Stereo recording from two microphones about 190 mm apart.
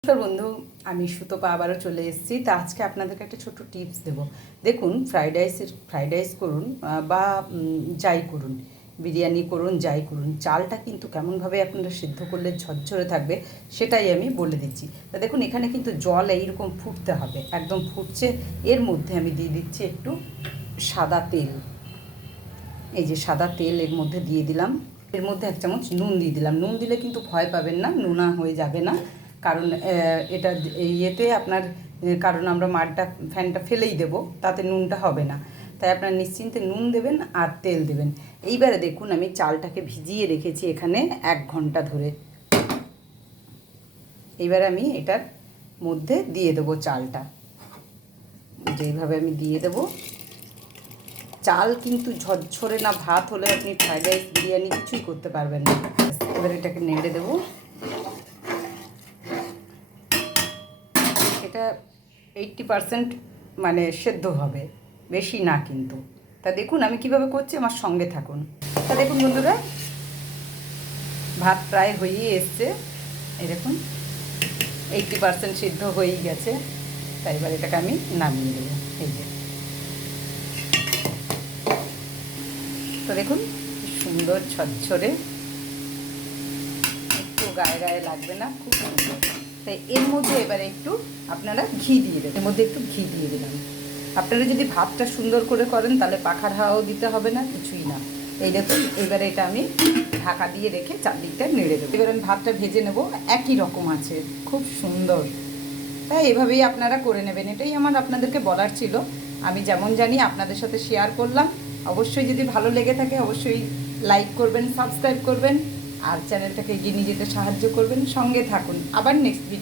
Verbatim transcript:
নমস্কার বন্ধু, আমি সুতপা আবারও চলে এসেছি। তো আজকে আপনাদেরকে একটা ছোট্ট টিপস দেব। দেখুন, ফ্রাইড রাইসের ফ্রাইড রাইস করুন বা যাই করুন, বিরিয়ানি করুন, যাই করুন, চালটা কিন্তু কেমনভাবে আপনারা সিদ্ধ করলে ঝরঝরে থাকবে সেটাই আমি বলে দিচ্ছি। তা দেখুন, এখানে কিন্তু জল এইরকম ফুটতে হবে, একদম ফুটছে। এর মধ্যে আমি দিয়ে দিচ্ছি একটু সাদা তেল। এই যে সাদা তেল এর মধ্যে দিয়ে দিলাম। এর মধ্যে এক চামচ নুন দিয়ে দিলাম। নুন দিলে কিন্তু ভয় পাবেন না, নুনা হয়ে যাবে না, কারণ এটা ইয়েতে আপনার কারণ আমরা মারটা ফ্যানটা ফেলেই দেবো, তাতে নুনটা হবে না। তাই আপনার নিশ্চিন্তে নুন দেবেন আর তেল দেবেন। এইবারে দেখুন, আমি চালটাকে ভিজিয়ে রেখেছি এখানে এক ঘন্টা ধরে। এইবারে আমি এটার মধ্যে দিয়ে দেবো চালটা, যেইভাবে আমি দিয়ে দেবো। চাল কিন্তু ঝরঝরে না ভাত হলে আপনি ফ্রাইড রাইস বিরিয়ানি কিছুই করতে পারবেন না। এবার এটাকে নেড়ে দেবো। এটা এইট্টি পারসেন্ট মানে সেদ্ধ হবে, বেশি না কিন্তু। তা দেখুন আমি কিভাবে করছি, আমার সঙ্গে থাকুন। তা দেখুন বন্ধুরা, ভাত প্রায় হয়েই এসছে। এই দেখুন, এইট্টি পারসেন্ট সিদ্ধ হয়েই গেছে। তাই এবার এটাকে আমি নামিয়ে দেবো। এই যে, তো দেখুন সুন্দর ঝরঝরে, একটু গায়ে গায়ে লাগবে না, খুব সুন্দর। তাই এর মধ্যে এবারে একটু আপনারা ঘি দিয়ে দেবেন। এর মধ্যে একটু ঘি দিয়ে দিলাম। আপনারা যদি ভাতটা সুন্দর করে করেন তাহলে পাখার হাওয়াও দিতে হবে না, কিছুই না। এই দেখুন, এবারে এটা আমি ঢাকা দিয়ে রেখে চারদিকটা নেড়ে দেবো। এবার আমি ভাতটা ভেজে নেব। একই রকম আছে, খুব সুন্দর। তাই এভাবেই আপনারা করে নেবেন। এটাই আমার আপনাদেরকে বলার ছিল। আমি যেমন জানি আপনাদের সাথে শেয়ার করলাম। অবশ্যই যদি ভালো লেগে থাকে অবশ্যই লাইক করবেন, সাবস্ক্রাইব করবেন আর চ্যানেলটাকে এগিয়ে নিয়ে যেতে সাহায্য করবেন। সঙ্গে থাকুন। আবার নেক্সট ভিডিও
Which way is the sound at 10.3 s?
15° right (ahead or behind).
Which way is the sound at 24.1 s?
15° right (ahead or behind).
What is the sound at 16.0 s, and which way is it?
Speech, 15° right (ahead or behind).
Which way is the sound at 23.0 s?
15° right (ahead or behind).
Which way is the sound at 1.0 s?
20° right (ahead or behind).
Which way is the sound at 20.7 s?
15° right (ahead or behind).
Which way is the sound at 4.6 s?
15° right (ahead or behind).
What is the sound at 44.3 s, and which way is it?
A woman's voice, 15° right (ahead or behind).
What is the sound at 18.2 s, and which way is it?
Speech, 15° right (ahead or behind).